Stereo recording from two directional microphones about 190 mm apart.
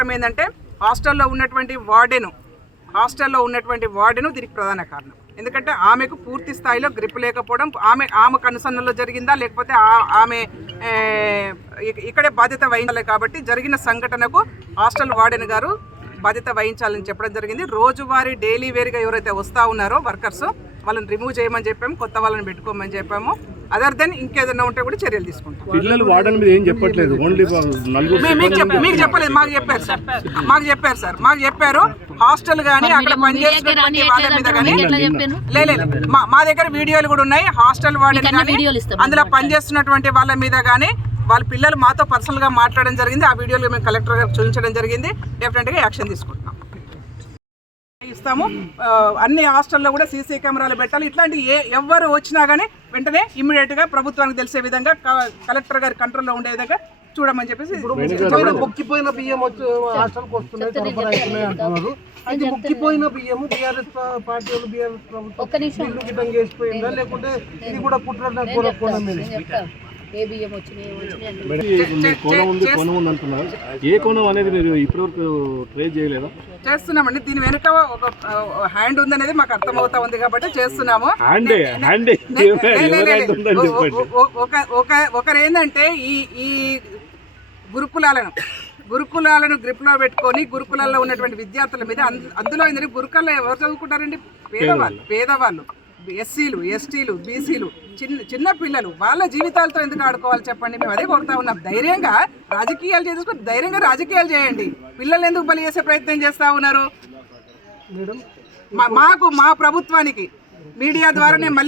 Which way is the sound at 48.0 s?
25° left (ahead or behind).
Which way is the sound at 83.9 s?
25° left (ahead or behind).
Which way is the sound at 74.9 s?
50° right (ahead or behind).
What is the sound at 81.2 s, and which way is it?
Speech, 35° right (ahead or behind).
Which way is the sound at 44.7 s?
Centre (ahead or behind).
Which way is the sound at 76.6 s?
25° left (ahead or behind).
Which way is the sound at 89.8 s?
20° left (ahead or behind).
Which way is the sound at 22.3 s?
Centre (ahead or behind).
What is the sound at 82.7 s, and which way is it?
Speech, 25° left (ahead or behind).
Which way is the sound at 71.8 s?
30° left (ahead or behind).